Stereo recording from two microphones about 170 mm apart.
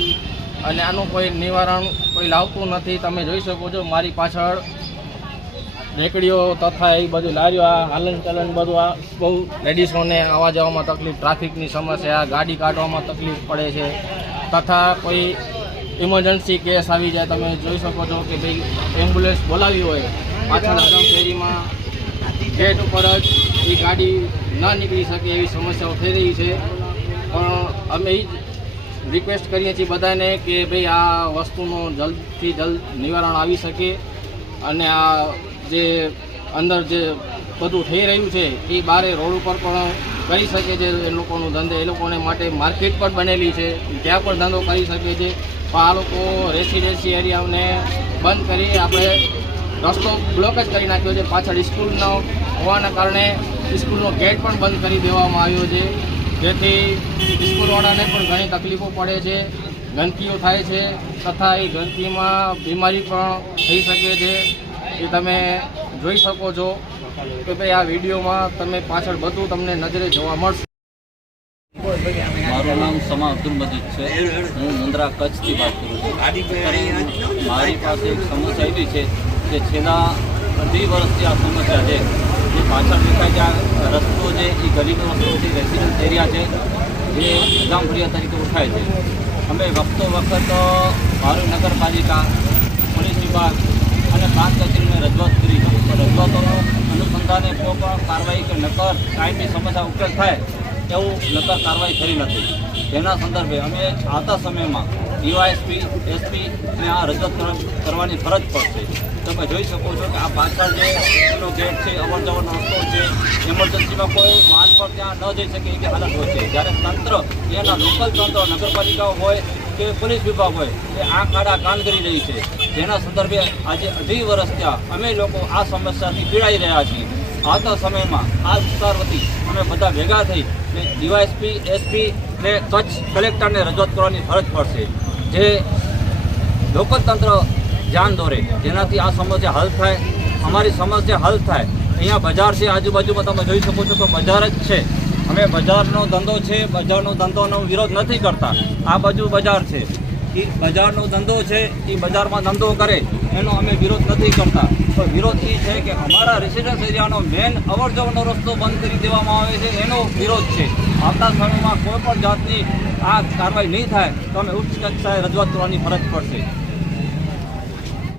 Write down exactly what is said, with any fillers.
અને આનું કોઈ નિવારણ કોઈ લાવતું નથી. તમે જોઈ શકો છો મારી પાછળ રેકડીઓ તથા એ બધી લારીઓ, આ હાલન ચલન બધું આ બહુ લેડીઝોને આવવા જવામાં તકલીફ, ટ્રાફિકની સમસ્યા, ગાડી કાઢવામાં તકલીફ પડે છે. તથા કોઈ ઇમરજન્સી કેસ આવી જાય, તમે જોઈ શકો છો કે ભાઈ એમ્બ્યુલન્સ બોલાવી હોય, પાછળ અગમ શેરીમાં ગેટ ઉપર જ એ ગાડી ના નીકળી શકે એવી સમસ્યાઓ થઈ રહી છે. પણ અમે એ જ રિક્વેસ્ટ કરીએ છીએ બધાને કે ભાઈ આ વસ્તુનો જલ્દથી જલ્દ નિવારણ આવી શકે અને આ જે અંદર જે બધું થઈ રહ્યું છે એ બારે રોડ ઉપર પણ કરી શકે છે. એ લોકોનું ધંધો, એ લોકોને માટે માર્કેટ પણ બનેલી છે, ત્યાં પણ ધંધો કરી શકે છે. પણ આ લોકો રેસિડેન્સી એરિયાને બંધ કરી આપણે રસ્તો બ્લોક જ કરી નાખ્યો છે. પાછળ સ્કૂલનો હોવાના કારણે સ્કૂલનો ગેટ પણ બંધ કરી દેવામાં આવ્યો છે, જેથી સ્કૂલવાળાને પણ ઘણી તકલીફો પડે છે, ગંદકીઓ થાય છે તથા એ ગંદકીમાં બીમારી પણ થઈ શકે છે. એ તમે જોઈ શકો છો કે ભાઈ આ વિડીયોમાં તમે પાછળ બધું તમને નજરે જોવા મળશે. મારું નામ સમા અબ્દુલ મજીદ છે. હું મુન્દ્રા કચ્છથી વાત કરું છું. મારી પાસે એક સમસ્યા એવી છે કે છેલ્લા અઢી વર્ષથી આ સમસ્યા છે. જે પાછળ દેખાય છે આ રસ્તો છે એ ગરીબ રસ્તો છે, રેસિડન્સ એરિયા છે, જે ગામ ફરિયાદ તરીકે ઉઠાય છે. અમે વખતો વખત ભારૂચ નગરપાલિકા, પોલીસ વિભાગ અને પ્રાંત કચેરીને રજૂઆત કરી છે. રજૂઆતોનું અનુસંધાને કોઈ પણ કાર્યવાહી કે નકર કાયમી સમસ્યા ઉકેલ થાય એવું નકર કાર્યવાહી કરી નથી. તેના સંદર્ભે અમે આવતા સમયમાં ડીવાયએસપી, એસપી ને આ રજૂઆત કરવાની ફરજ પડશે. તમે જોઈ શકો છો કે આ પાછળ જે એનો ગેટ છે, અવર જવરનો રસ્તો છે, એમરજન્સીમાં કોઈ વાહન પણ ત્યાં ન જઈ શકે એવી હાલત હોય છે. જ્યારે તંત્ર, એના લોકલ તંત્ર, નગરપાલિકાઓ હોય કે પોલીસ વિભાગ હોય, એ આ ખાડા કાન કરી રહી છે. જેના સંદર્ભે આજે અઢી વર્ષ ત્યાં અમે લોકો આ સમસ્યાથી પીડાઈ રહ્યા છીએ. આવતા સમયમાં આ વિસ્તાર વતી અમે બધા ભેગા થઈ ને ડીવાયએસપી, એસપી ને કચ્છ કલેક્ટરને રજૂઆત કરવાની ફરજ પડશે, જે લોકલ તંત્ર ધ્યાન દોરે, જેનાથી આ સમસ્યા હલ થાય, અમારી સમસ્યા હલ થાય. અહીંયા બજાર છે, આજુબાજુમાં તમે જોઈ શકો છો કે બજાર જ છે. અમે બજારનો ધંધો છે, બજારનો ધંધોનો વિરોધ નથી કરતા. આ બાજુ બજાર છે, એ બજારનો ધંધો છે, એ બજારમાં ધંધો કરે એનો અમે વિરોધ નથી કરતા. તો વિરોધ એ છે કે અમારા રેસિડન્સ એરિયાનો મેન અવર જવરનો રસ્તો બંધ કરી દેવામાં આવે છે, એનો વિરોધ છે. આવતા સમયમાં કોઈ પણ જાતની આ કાર્યવાહી નહીં થાય તો અમે ઉચ્ચ કક્ષાએ રજૂઆત કરવાની ફરજ પડશે.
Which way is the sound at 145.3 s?
30° left (ahead or behind).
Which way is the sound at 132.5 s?
Centre (ahead or behind).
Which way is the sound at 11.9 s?
5° left (ahead or behind).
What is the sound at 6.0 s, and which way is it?
A man's voice, 35° left (ahead or behind).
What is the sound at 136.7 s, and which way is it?
Speech, centre (ahead or behind).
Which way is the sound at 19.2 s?
20° left (ahead or behind).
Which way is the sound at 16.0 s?
30° left (ahead or behind).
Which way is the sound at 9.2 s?
65° left (ahead or behind).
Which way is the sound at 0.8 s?
15° left (ahead or behind).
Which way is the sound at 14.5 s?
20° left (ahead or behind).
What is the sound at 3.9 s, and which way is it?
Speech, 15° left (ahead or behind).